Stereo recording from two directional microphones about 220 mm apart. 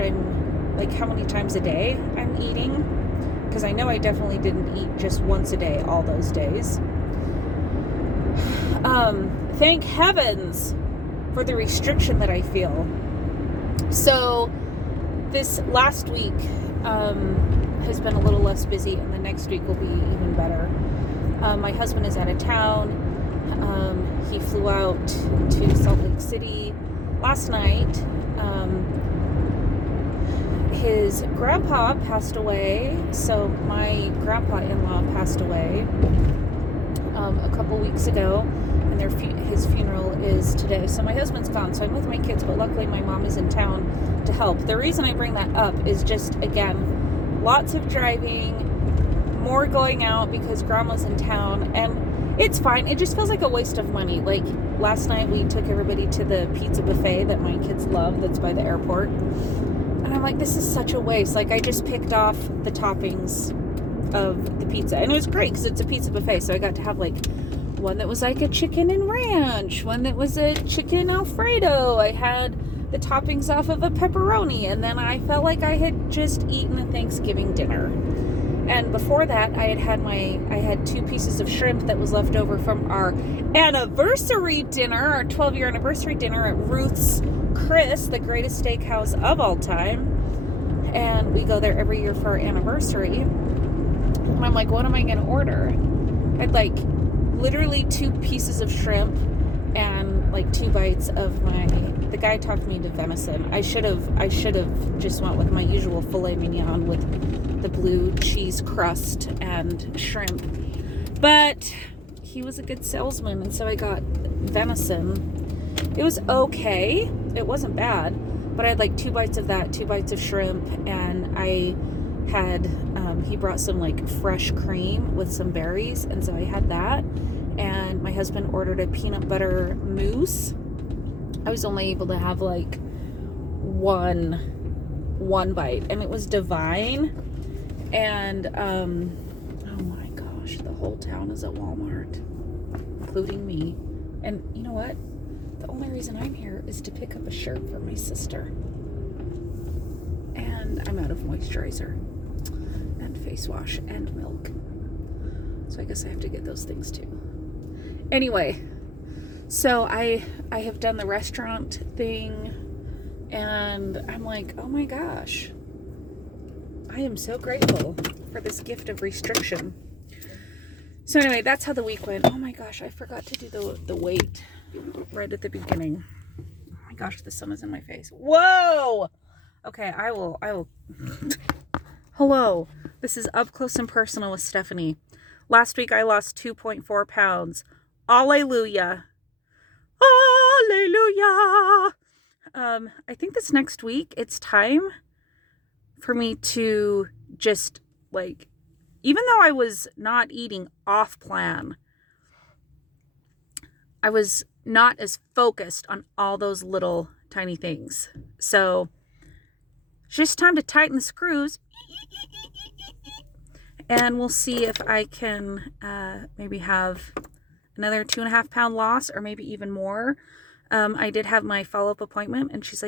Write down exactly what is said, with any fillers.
and like how many times a day I'm eating, because I know I definitely didn't eat just once a day all those days. Um, thank heavens for the restriction that I feel. So this last week um, has been a little less busy, and the next week will be even better. Um, my husband is out of town. Um, he flew out to Salt Lake City last night. Um, his grandpa passed away, so my grandpa-in-law passed away um, a couple weeks ago, and their fu- his funeral is today. So my husband's gone, so I'm with my kids, but luckily my mom is in town to help. The reason I bring that up is just, again, lots of driving, more going out because grandma's in town, and it's fine. It just feels like a waste of money. Like last night we took everybody to the pizza buffet that my kids love that's by the airport, and I'm like, this is such a waste. Like I just picked off the toppings of the pizza, and it was great because it's a pizza buffet, so I got to have like one that was like a chicken and ranch, one that was a chicken Alfredo. I had the toppings off of a pepperoni, and then I felt like I had just eaten a Thanksgiving dinner. And before that, I had had my, I had two pieces of shrimp that was left over from our anniversary dinner, our twelve year anniversary dinner at Ruth's Chris, the greatest steakhouse of all time. And we go there every year for our anniversary. And I'm like, what am I going to order? I had like literally two pieces of shrimp and like two bites of my, the guy talked me to venison. I should have, I should have just went with my usual filet mignon with the blue cheese crust and shrimp, but he was a good salesman, and so I got venison. It was okay. It wasn't bad, but I had like two bites of that, two bites of shrimp, and I had, um, he brought some like fresh cream with some berries, and so I had that, and my husband ordered a peanut butter mousse. I was only able to have like one, one bite, and it was divine. And, um, oh my gosh, the whole town is at Walmart, including me. And you know what? The only reason I'm here is to pick up a shirt for my sister. And I'm out of moisturizer and face wash and milk. So I guess I have to get those things too. Anyway, so I, I have done the restaurant thing, and I'm like, oh my gosh. I am so grateful for this gift of restriction. So anyway, that's how the week went. Oh my gosh, I forgot to do the, the weight right at the beginning. Oh my gosh, the sun is in my face. Whoa! Okay, I will, I will. Hello, this is Up Close and Personal with Stephanie. Last week I lost two point four pounds. Alleluia. Alleluia. Um, I think this next week it's time for me to just like, even though I was not eating off plan, I was not as focused on all those little tiny things. So it's just time to tighten the screws, and we'll see if I can uh, maybe have another two and a half pound loss, or maybe even more. Um, I did have my follow-up appointment, and she's like,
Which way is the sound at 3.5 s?
15° left (ahead or behind).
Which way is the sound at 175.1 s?
25° left (ahead or behind).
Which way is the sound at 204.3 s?
20° left (ahead or behind).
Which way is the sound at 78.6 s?
15° left (ahead or behind).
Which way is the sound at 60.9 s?
15° left (ahead or behind).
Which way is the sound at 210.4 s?
20° left (ahead or behind).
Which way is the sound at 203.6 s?
20° left (ahead or behind).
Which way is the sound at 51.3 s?
15° left (ahead or behind).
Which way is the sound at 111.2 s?
10° left (ahead or behind).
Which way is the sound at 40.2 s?
15° left (ahead or behind).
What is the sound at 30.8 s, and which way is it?
Speech, 15° left (ahead or behind).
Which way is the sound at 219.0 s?
5° left (ahead or behind).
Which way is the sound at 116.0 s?
10° right (ahead or behind).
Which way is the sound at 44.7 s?
15° left (ahead or behind).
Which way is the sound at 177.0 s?
10° left (ahead or behind).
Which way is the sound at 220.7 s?
20° left (ahead or behind).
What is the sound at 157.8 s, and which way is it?
A woman's voice, 15° left (ahead or behind).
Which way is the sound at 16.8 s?
15° left (ahead or behind).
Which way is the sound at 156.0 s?
15° left (ahead or behind).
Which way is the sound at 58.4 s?
15° left (ahead or behind).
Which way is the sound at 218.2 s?
20° left (ahead or behind).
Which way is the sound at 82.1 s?
15° left (ahead or behind).